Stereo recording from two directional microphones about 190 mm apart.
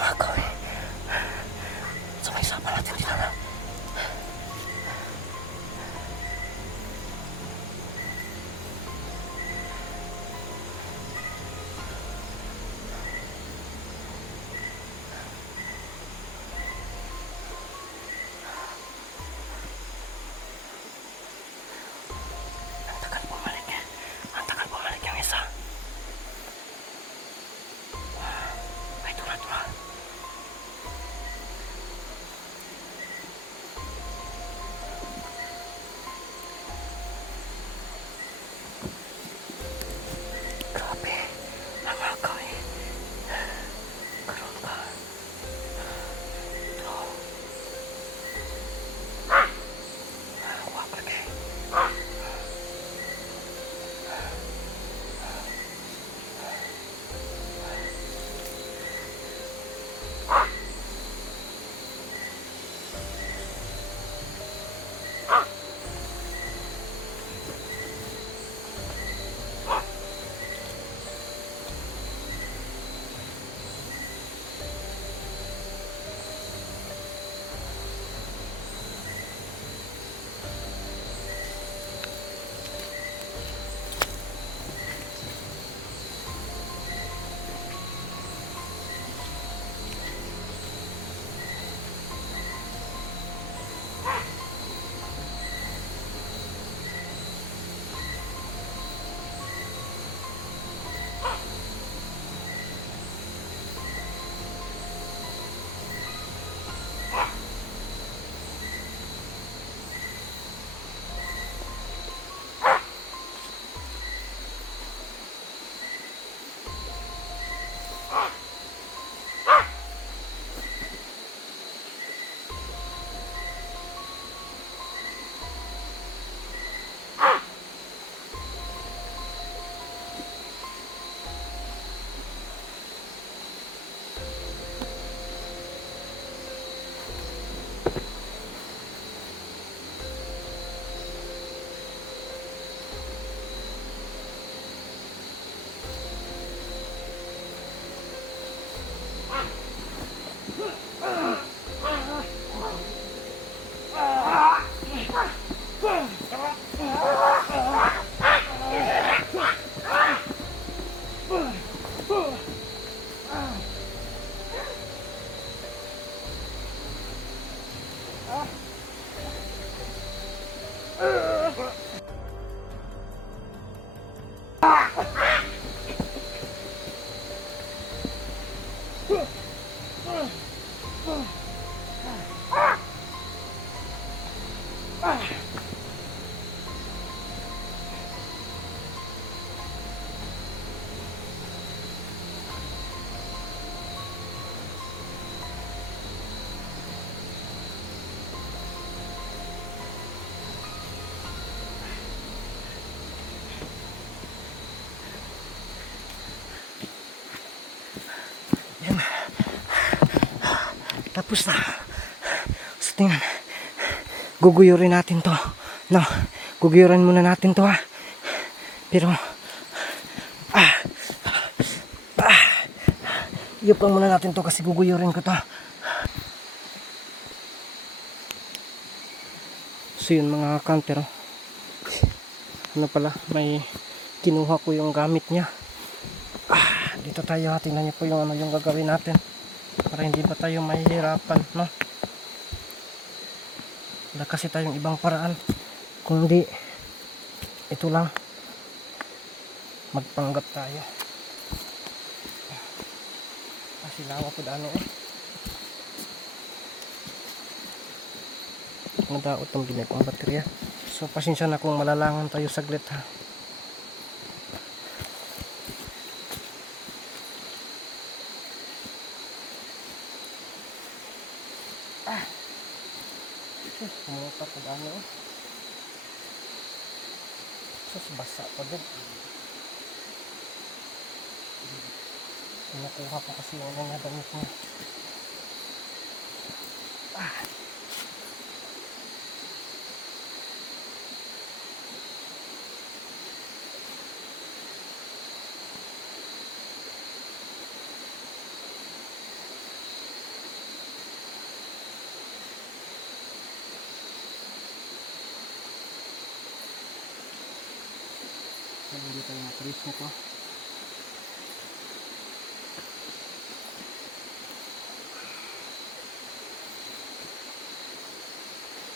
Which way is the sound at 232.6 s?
20° right (ahead or behind).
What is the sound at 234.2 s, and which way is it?
Speech, 15° right (ahead or behind).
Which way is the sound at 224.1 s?
5° right (ahead or behind).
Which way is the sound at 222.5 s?
20° left (ahead or behind).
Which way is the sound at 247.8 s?
15° right (ahead or behind).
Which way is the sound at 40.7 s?
15° right (ahead or behind).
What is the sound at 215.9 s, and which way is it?
Speech, centre (ahead or behind).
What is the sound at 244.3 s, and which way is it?
Speech, centre (ahead or behind).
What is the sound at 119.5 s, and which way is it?
Bow-wow, 5° left (ahead or behind).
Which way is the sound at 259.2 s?
15° right (ahead or behind).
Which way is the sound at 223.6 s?
15° left (ahead or behind).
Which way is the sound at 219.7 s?
Centre (ahead or behind).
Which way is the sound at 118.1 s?
15° left (ahead or behind).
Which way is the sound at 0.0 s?
20° right (ahead or behind).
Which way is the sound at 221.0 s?
25° right (ahead or behind).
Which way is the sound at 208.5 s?
10° right (ahead or behind).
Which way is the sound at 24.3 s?
15° right (ahead or behind).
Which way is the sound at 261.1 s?
5° right (ahead or behind).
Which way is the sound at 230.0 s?
5° right (ahead or behind).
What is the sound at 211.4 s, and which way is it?
Speech, 5° right (ahead or behind).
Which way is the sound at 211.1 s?
10° left (ahead or behind).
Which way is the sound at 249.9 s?
15° right (ahead or behind).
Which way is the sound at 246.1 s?
20° left (ahead or behind).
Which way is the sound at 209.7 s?
30° left (ahead or behind).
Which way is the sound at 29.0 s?
10° right (ahead or behind).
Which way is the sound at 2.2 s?
20° right (ahead or behind).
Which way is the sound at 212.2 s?
10° right (ahead or behind).